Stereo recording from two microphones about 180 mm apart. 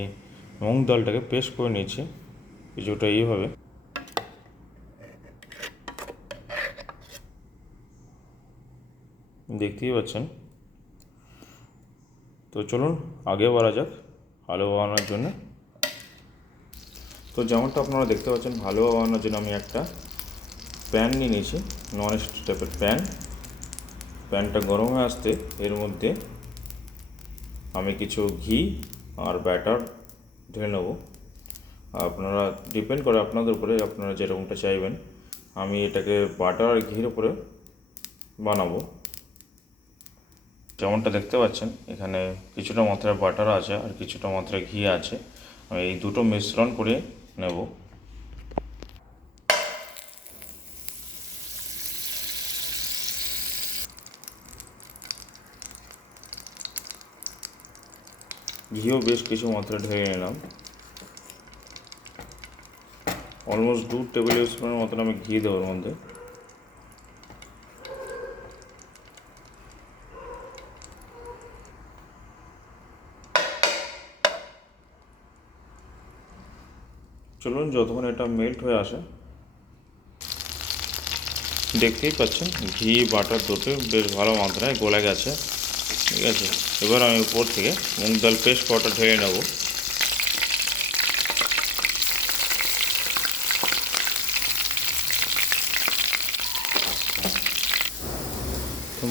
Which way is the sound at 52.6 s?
20° right (ahead or behind).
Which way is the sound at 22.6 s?
Centre (ahead or behind).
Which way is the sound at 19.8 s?
Centre (ahead or behind).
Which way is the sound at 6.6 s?
5° left (ahead or behind).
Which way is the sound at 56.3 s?
10° right (ahead or behind).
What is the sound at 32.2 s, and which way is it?
Speech, 15° left (ahead or behind).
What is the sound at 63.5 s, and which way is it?
Speech, 20° left (ahead or behind).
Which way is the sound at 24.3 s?
20° left (ahead or behind).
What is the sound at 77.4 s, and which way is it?
Speech, 15° left (ahead or behind).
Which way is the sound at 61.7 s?
15° right (ahead or behind).